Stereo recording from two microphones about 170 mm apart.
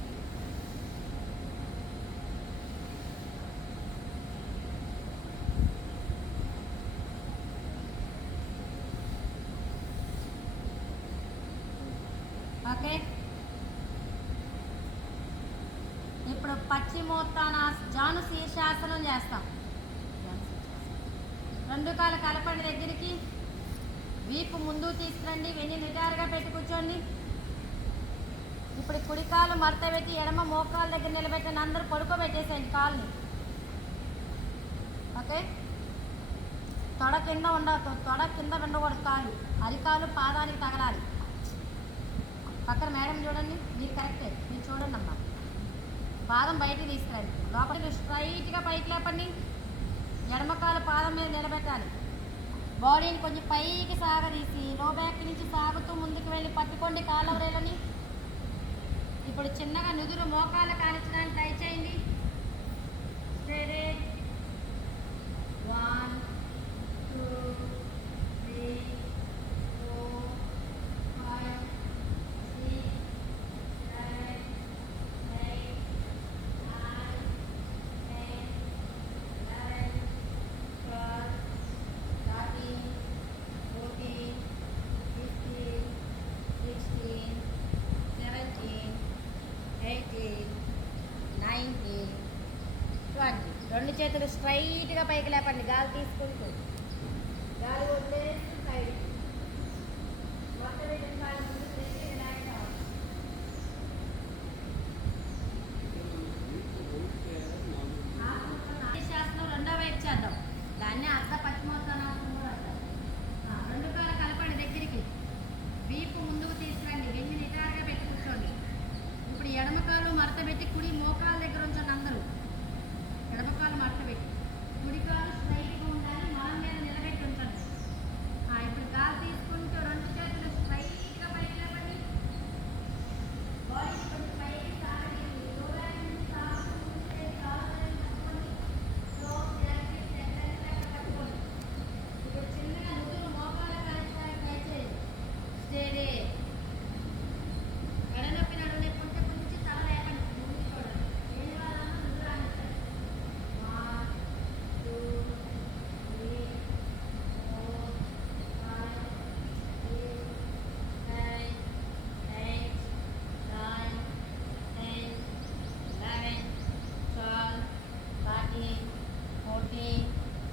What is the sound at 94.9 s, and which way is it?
A woman's voice, 55° left (ahead or behind).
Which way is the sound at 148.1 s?
50° left (ahead or behind).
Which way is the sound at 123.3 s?
60° left (ahead or behind).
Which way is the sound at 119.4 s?
65° left (ahead or behind).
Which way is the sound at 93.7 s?
60° left (ahead or behind).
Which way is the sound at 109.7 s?
55° left (ahead or behind).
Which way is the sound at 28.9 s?
15° left (ahead or behind).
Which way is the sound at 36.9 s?
15° left (ahead or behind).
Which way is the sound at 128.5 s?
65° left (ahead or behind).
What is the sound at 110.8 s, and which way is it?
Vehicle, 55° left (ahead or behind).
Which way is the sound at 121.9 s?
60° left (ahead or behind).